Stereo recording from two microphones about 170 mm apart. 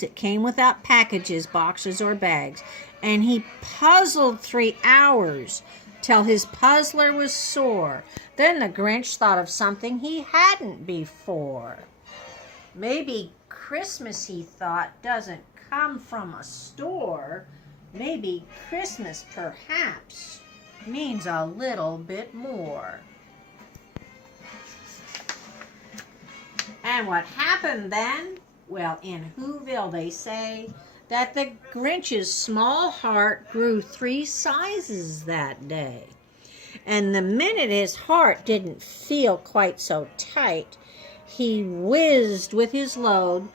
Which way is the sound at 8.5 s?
40° right (ahead or behind).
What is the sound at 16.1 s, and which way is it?
Speech, 15° left (ahead or behind).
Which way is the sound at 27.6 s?
5° right (ahead or behind).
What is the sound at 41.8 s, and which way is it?
A woman's voice, 30° right (ahead or behind).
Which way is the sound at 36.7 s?
40° right (ahead or behind).